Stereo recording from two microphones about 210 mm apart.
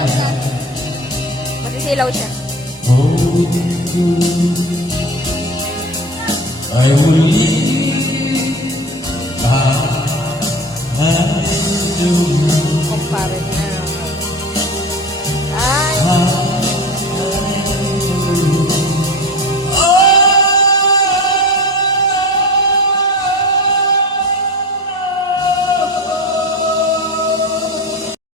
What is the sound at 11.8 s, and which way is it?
Music, 15° left (ahead or behind).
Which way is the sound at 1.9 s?
Centre (ahead or behind).